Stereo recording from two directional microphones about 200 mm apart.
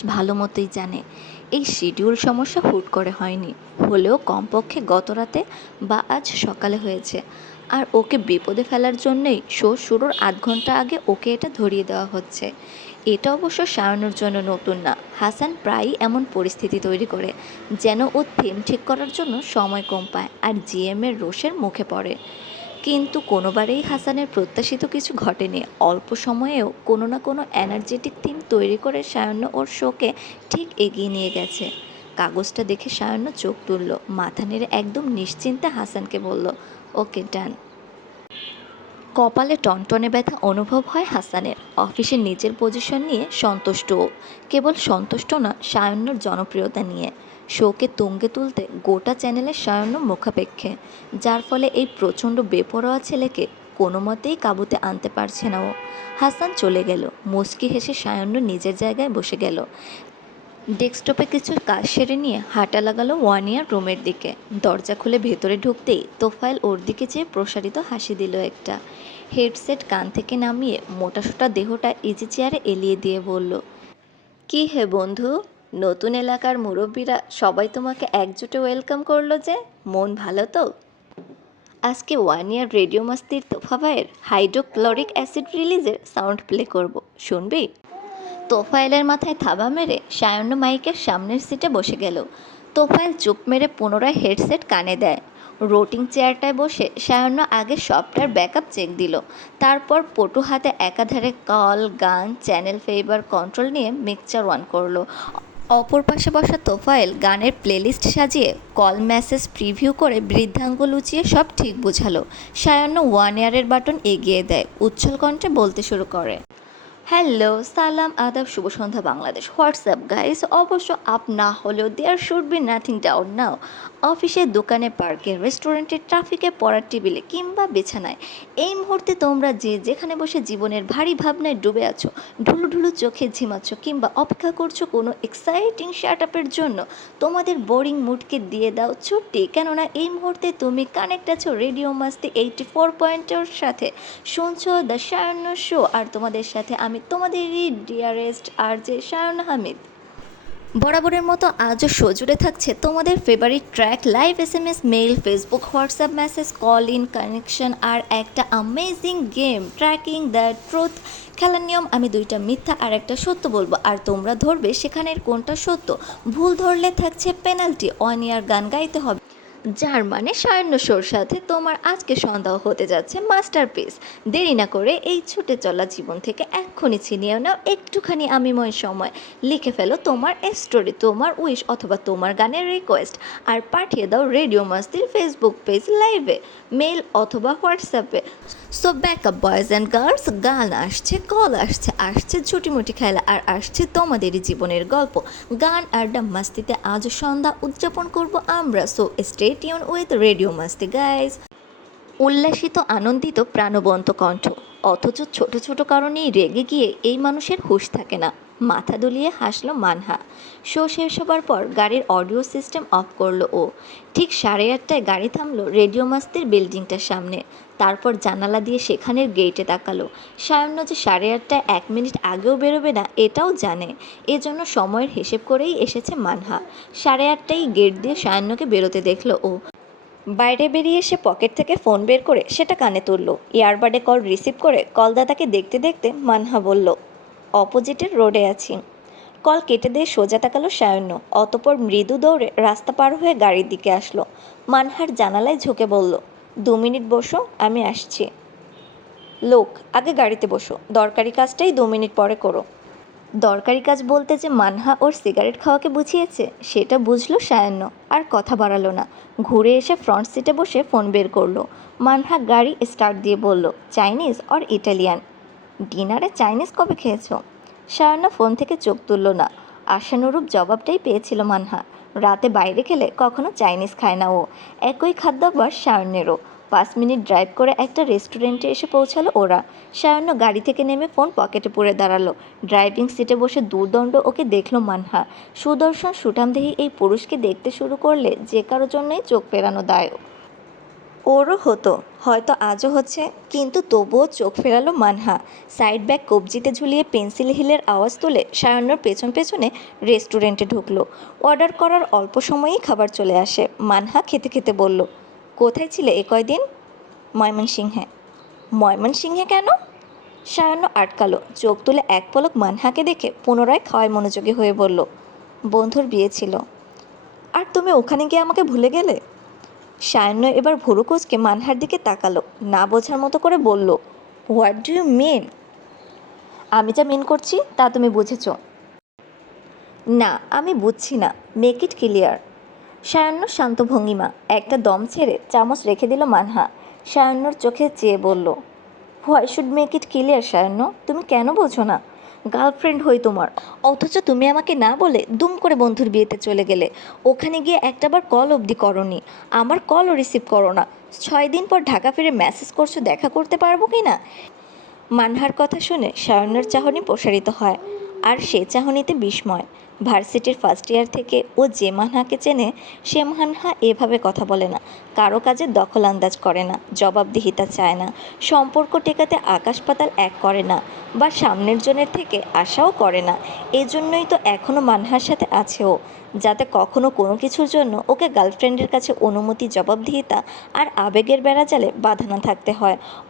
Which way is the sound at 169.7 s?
50° left (ahead or behind).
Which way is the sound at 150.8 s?
50° left (ahead or behind).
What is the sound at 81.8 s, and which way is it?
A woman's voice, 35° left (ahead or behind).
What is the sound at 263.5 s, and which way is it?
A woman's voice, 35° left (ahead or behind).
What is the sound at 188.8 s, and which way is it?
A woman's voice, 45° left (ahead or behind).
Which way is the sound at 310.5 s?
35° left (ahead or behind).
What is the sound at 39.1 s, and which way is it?
Speech, 45° left (ahead or behind).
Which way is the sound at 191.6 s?
40° left (ahead or behind).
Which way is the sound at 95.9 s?
35° left (ahead or behind).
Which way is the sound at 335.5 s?
25° left (ahead or behind).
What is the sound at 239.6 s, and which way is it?
A woman's voice, 35° left (ahead or behind).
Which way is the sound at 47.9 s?
40° left (ahead or behind).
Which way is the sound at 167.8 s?
35° left (ahead or behind).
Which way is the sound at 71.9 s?
35° left (ahead or behind).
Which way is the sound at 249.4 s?
30° left (ahead or behind).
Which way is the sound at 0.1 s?
45° left (ahead or behind).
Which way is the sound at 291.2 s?
30° left (ahead or behind).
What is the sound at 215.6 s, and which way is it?
A woman's voice, 30° left (ahead or behind).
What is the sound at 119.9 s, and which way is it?
Speech, 45° left (ahead or behind).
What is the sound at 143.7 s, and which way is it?
A woman's voice, 35° left (ahead or behind).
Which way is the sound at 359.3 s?
30° left (ahead or behind).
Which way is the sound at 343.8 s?
40° left (ahead or behind).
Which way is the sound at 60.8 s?
40° left (ahead or behind).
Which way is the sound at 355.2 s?
40° left (ahead or behind).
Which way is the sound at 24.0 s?
40° left (ahead or behind).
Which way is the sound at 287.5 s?
30° left (ahead or behind).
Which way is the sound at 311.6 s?
35° left (ahead or behind).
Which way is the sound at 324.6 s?
50° left (ahead or behind).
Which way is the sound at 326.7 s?
25° left (ahead or behind).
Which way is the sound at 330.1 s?
40° left (ahead or behind).